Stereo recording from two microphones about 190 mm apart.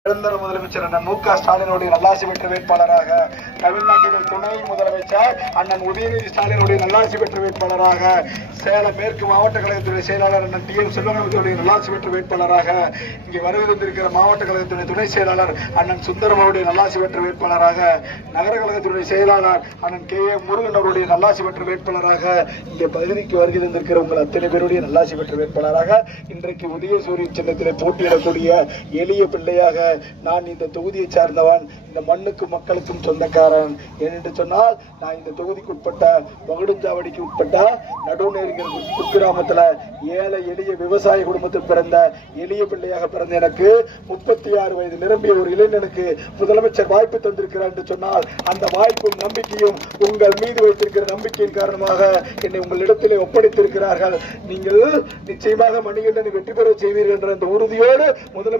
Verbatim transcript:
நிரந்தர முதலமைச்சர் அண்ணன் மு க ஸ்டாலினுடைய நல்லாசி பெற்ற வேட்பாளராக, தமிழ்நாட்டின் துணை முதலமைச்சர் அண்ணன் உதயநிதி ஸ்டாலினுடைய நல்லாசி பெற்ற வேட்பாளராக, சேலம் மேற்கு மாவட்ட கழகத்துடைய செயலாளர் அண்ணன் டி எம் செல்வகணபதியுடைய நல்லாசி பெற்ற வேட்பாளராக, இங்கே வருகை தந்திருக்கிற மாவட்ட கழகத்துடைய துணை செயலாளர் அண்ணன் சுந்தரமாவுடைய நல்லாசி பெற்ற வேட்பாளராக, நகர கழகத்துடைய செயலாளர் அண்ணன் கே ஏ முருகன் அவருடைய நல்லாசி பெற்ற வேட்பாளராக, இங்கே பகுதிக்கு வருகை தந்திருக்கிற உங்கள் அத்தனை பேருடைய நல்லாசி பெற்ற வேட்பாளராக இன்றைக்கு உதயசூரிய சின்னத்திலே போட்டியிடக்கூடிய எளிய பிள்ளையாக நான் இந்த தொகுதியை சார்ந்தவன், இந்த மண்ணுக்கும் மக்களுக்கும் சொந்தக்காரன். ஏனென்று சொன்னால் நான் இந்த தொகுதிக்கு உட்பட்ட மகுடஞ்சாவடிக்கு உட்பட்ட நடுநேரிங்கிற குக்கிராமத்துல ஏழை எளிய விவசாய குடும்பத்தில் பிறந்த எளிய பிள்ளையாக பிறந்த எனக்கு முப்பத்தி ஆறு வயது நிரம்பிய ஒரு இளைஞனுக்கு முதலமைச்சர் வாய்ப்பு தந்திருக்கிறார் என்று சொன்னால் அந்த வாய்ப்பும் நம்பிக்கையும் உங்கள் மீது வைத்திருக்கிற நம்பிக்கையின் காரணமாக என்னை உங்களிடத்திலே ஒப்படைத்திருக்கிறார்கள். நீங்கள் நிச்சயமாக மணிகண்டனை வெற்றி பெற செய்வீர்கள் என்ற அந்த உறுதியோடு முதலமைச்சர்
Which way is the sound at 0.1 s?
20° left (ahead or behind).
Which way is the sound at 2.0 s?
40° left (ahead or behind).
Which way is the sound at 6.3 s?
55° left (ahead or behind).